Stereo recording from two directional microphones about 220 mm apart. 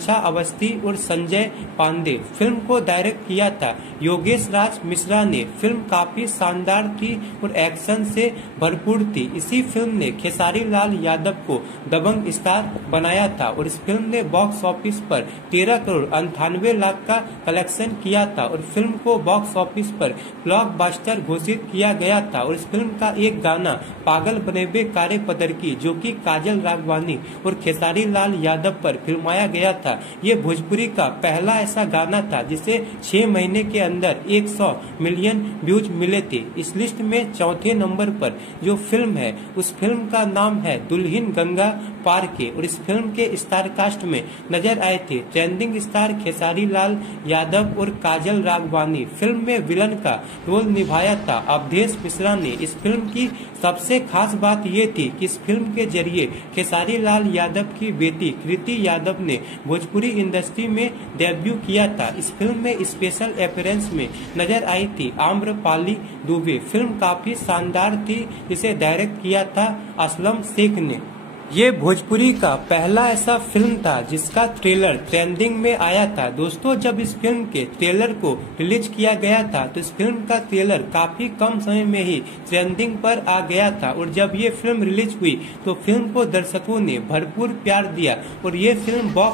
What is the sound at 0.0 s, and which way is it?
A man's voice, 30° left (ahead or behind).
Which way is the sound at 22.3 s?
30° left (ahead or behind).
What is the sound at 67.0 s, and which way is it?
Speech, 30° left (ahead or behind).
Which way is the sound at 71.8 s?
20° left (ahead or behind).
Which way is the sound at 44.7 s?
30° left (ahead or behind).